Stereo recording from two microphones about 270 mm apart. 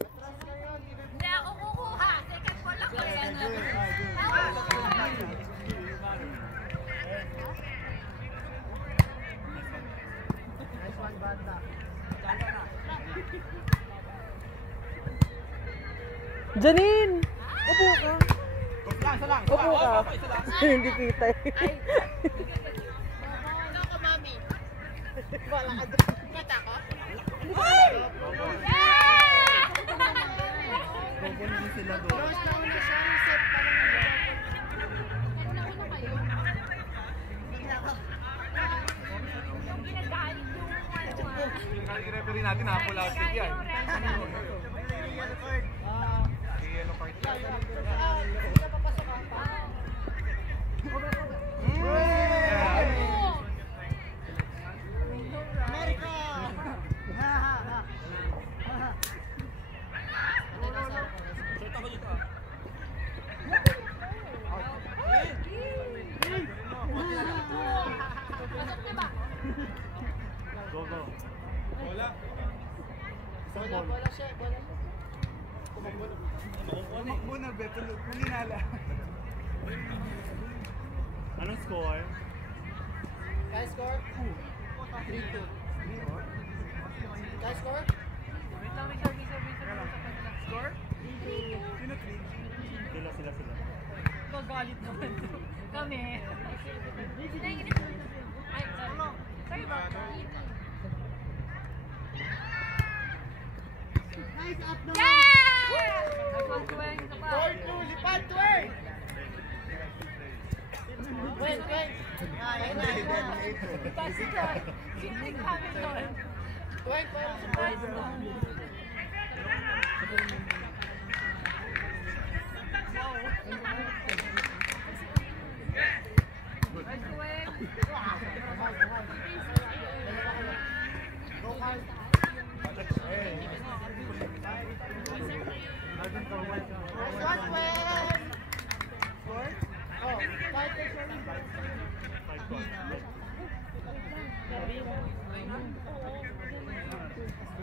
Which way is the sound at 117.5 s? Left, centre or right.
Left.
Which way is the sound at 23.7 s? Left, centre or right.
Left.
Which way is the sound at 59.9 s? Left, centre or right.
Left.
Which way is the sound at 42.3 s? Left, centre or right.
Centre.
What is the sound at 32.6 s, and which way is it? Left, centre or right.
Cat, left.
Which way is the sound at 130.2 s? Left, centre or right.
Left.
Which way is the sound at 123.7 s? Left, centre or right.
Left.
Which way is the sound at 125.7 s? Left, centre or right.
Left.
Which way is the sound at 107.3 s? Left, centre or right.
Centre.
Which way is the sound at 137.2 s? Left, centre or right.
Centre.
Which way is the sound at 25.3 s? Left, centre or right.
Centre.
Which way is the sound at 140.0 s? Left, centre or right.
Left.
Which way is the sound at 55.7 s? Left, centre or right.
Centre.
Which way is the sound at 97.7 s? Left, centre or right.
Left.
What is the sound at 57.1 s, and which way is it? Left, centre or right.
Clip-clop, left.